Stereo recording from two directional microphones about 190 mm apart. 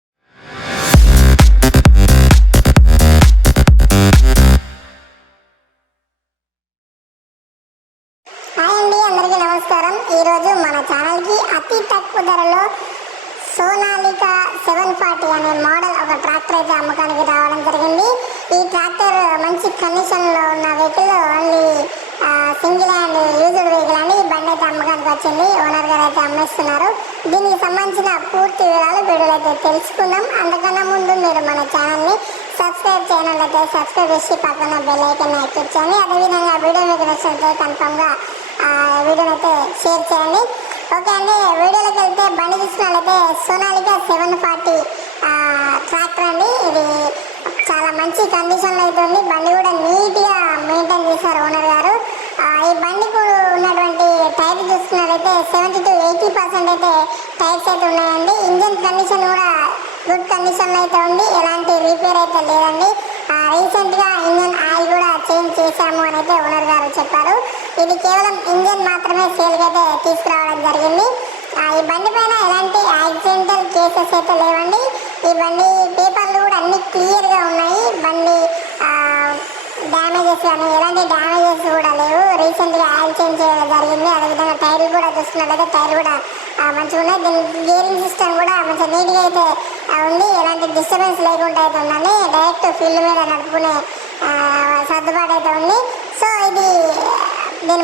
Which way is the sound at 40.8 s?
15° right (ahead or behind).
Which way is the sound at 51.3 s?
15° right (ahead or behind).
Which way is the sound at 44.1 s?
20° right (ahead or behind).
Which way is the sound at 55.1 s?
55° right (ahead or behind).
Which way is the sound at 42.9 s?
55° right (ahead or behind).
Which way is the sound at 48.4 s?
55° right (ahead or behind).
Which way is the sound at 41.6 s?
60° right (ahead or behind).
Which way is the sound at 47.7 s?
25° right (ahead or behind).